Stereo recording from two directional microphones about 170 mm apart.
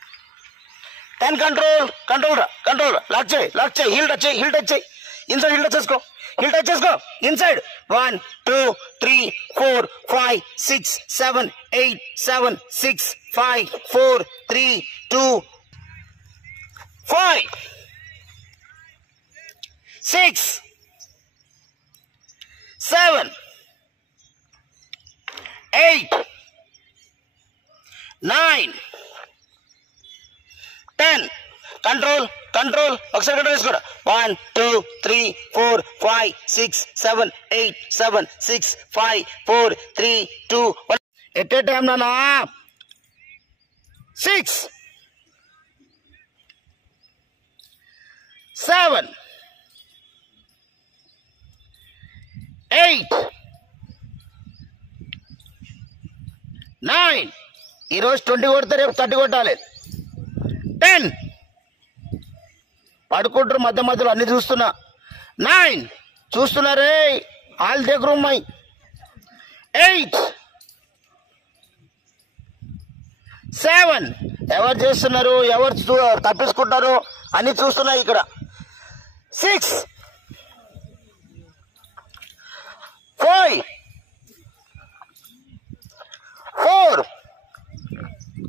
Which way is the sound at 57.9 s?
20° right (ahead or behind).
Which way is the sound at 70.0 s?
25° right (ahead or behind).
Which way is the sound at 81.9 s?
15° right (ahead or behind).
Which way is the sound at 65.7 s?
20° right (ahead or behind).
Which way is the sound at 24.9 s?
10° right (ahead or behind).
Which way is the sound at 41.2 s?
20° right (ahead or behind).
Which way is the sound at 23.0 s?
5° right (ahead or behind).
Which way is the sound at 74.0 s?
20° right (ahead or behind).